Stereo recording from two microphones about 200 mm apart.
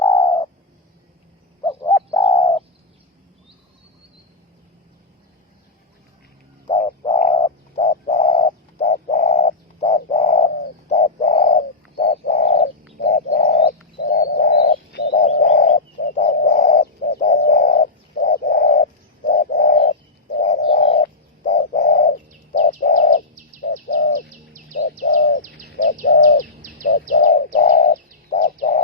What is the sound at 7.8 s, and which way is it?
Bird, 40° left (ahead or behind).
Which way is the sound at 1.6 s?
25° left (ahead or behind).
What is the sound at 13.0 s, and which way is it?
Frog, 45° left (ahead or behind).